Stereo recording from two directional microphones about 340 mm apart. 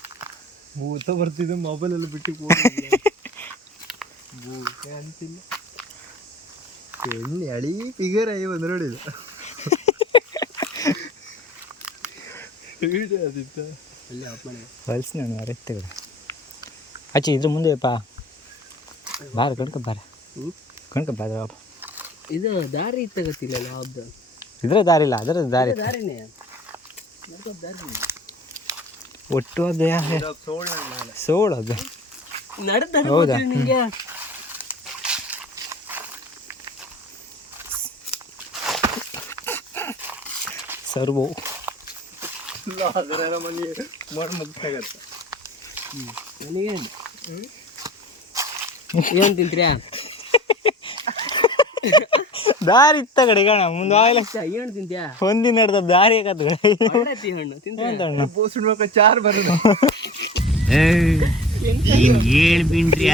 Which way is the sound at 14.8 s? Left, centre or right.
Centre.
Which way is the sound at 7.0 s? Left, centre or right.
Centre.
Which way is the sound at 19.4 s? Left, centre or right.
Centre.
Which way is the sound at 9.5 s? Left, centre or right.
Centre.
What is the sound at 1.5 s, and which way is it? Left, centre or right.
Speech, right.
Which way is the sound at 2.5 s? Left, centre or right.
Centre.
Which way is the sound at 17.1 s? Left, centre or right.
Centre.